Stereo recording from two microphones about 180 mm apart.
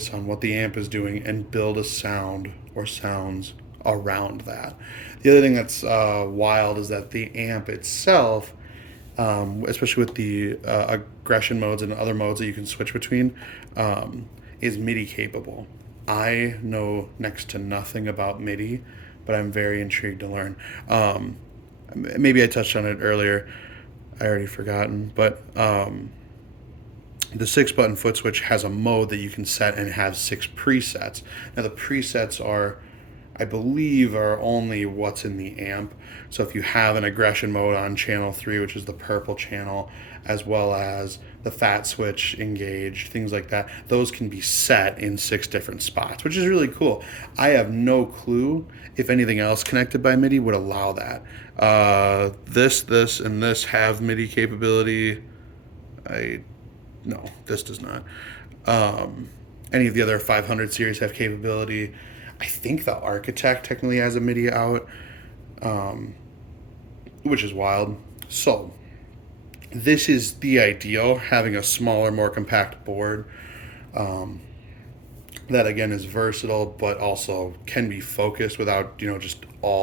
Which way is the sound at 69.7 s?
50° right (ahead or behind).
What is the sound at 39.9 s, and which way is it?
Speech, 50° right (ahead or behind).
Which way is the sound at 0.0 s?
50° right (ahead or behind).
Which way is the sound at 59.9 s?
60° right (ahead or behind).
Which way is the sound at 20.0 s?
50° right (ahead or behind).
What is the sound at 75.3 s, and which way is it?
Speech, 50° right (ahead or behind).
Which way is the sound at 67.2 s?
45° right (ahead or behind).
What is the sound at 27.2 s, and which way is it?
Speech, 60° right (ahead or behind).